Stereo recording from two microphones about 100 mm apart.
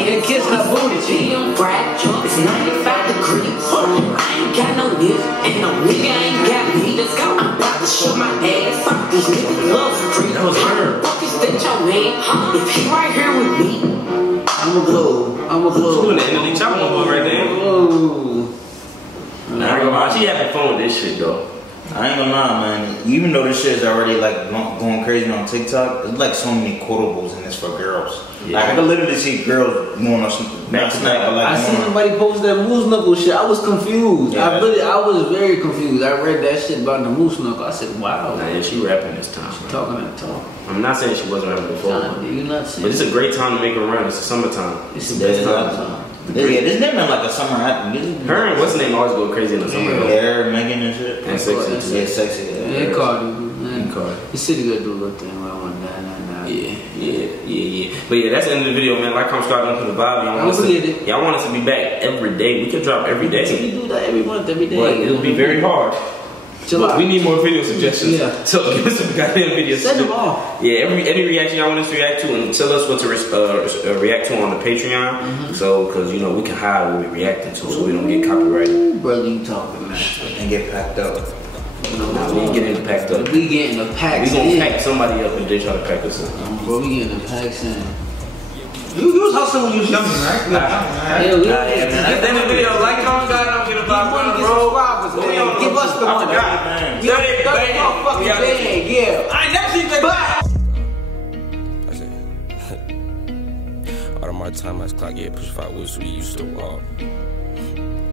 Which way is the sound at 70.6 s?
20° right (ahead or behind).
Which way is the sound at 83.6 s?
5° left (ahead or behind).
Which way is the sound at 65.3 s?
10° right (ahead or behind).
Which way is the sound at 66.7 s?
15° right (ahead or behind).